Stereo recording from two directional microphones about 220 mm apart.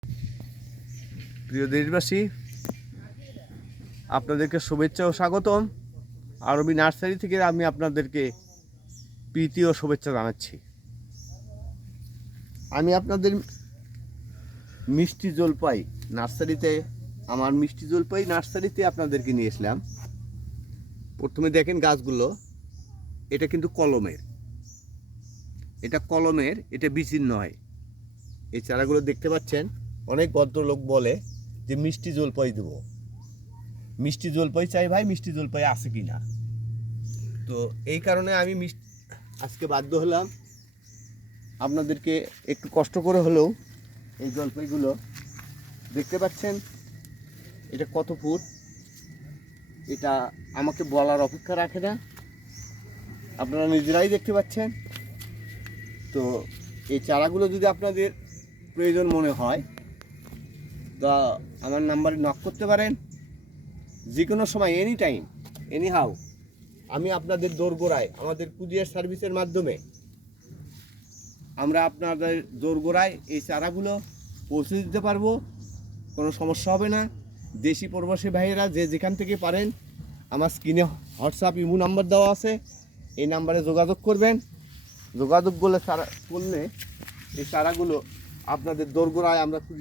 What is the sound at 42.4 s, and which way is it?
Speech, 10° right (ahead or behind).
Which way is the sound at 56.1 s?
20° right (ahead or behind).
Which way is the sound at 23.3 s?
50° right (ahead or behind).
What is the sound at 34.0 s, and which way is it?
Speech, 35° right (ahead or behind).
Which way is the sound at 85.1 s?
10° right (ahead or behind).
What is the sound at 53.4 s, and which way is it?
Speech, 15° right (ahead or behind).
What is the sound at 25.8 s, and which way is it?
Speech, 50° right (ahead or behind).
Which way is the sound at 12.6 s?
15° right (ahead or behind).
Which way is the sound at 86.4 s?
20° left (ahead or behind).